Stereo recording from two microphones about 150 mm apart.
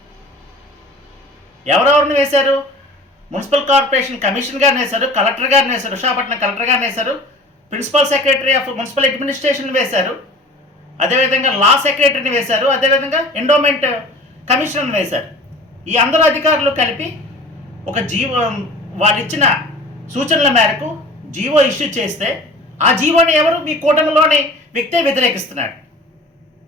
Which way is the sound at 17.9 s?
50° right (ahead or behind).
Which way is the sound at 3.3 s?
50° right (ahead or behind).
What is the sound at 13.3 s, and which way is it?
A woman's voice, 50° right (ahead or behind).